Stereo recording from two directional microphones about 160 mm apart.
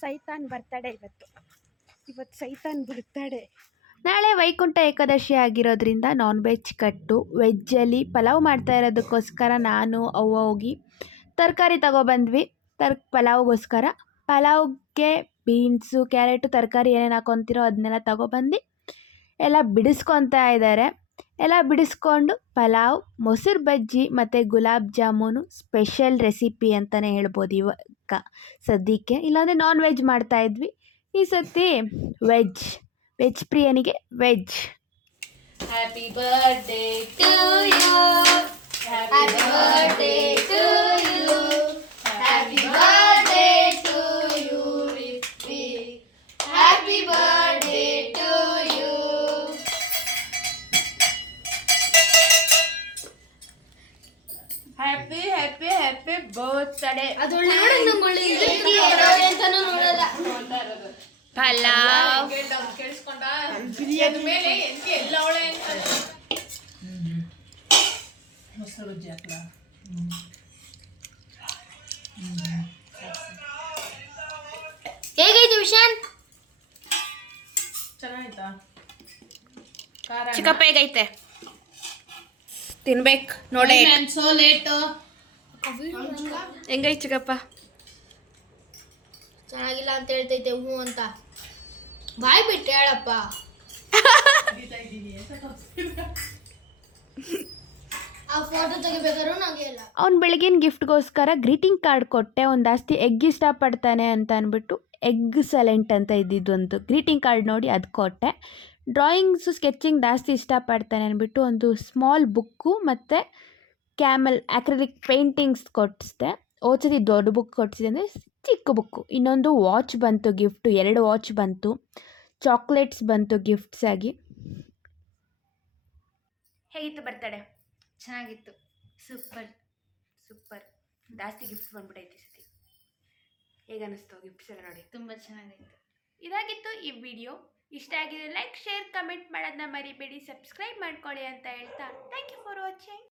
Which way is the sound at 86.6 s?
5° left (ahead or behind).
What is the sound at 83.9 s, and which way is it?
Speech, 70° left (ahead or behind).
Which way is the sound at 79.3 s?
40° left (ahead or behind).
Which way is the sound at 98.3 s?
60° right (ahead or behind).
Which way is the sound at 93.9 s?
5° left (ahead or behind).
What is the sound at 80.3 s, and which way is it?
A woman's voice, 10° right (ahead or behind).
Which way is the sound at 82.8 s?
Centre (ahead or behind).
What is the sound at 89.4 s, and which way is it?
A woman's voice, 45° right (ahead or behind).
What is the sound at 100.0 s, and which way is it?
A woman's voice, 50° left (ahead or behind).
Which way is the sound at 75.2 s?
30° left (ahead or behind).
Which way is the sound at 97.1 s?
5° left (ahead or behind).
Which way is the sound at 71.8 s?
70° left (ahead or behind).